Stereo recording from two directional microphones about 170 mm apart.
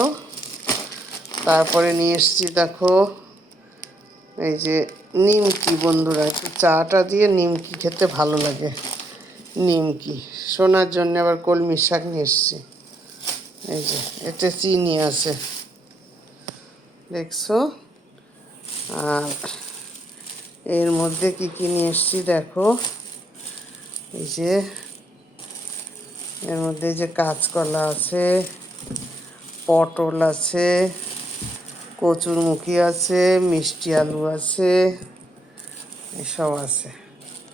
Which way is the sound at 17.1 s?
Centre (ahead or behind).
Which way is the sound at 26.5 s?
10° left (ahead or behind).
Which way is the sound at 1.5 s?
10° right (ahead or behind).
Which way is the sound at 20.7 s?
10° left (ahead or behind).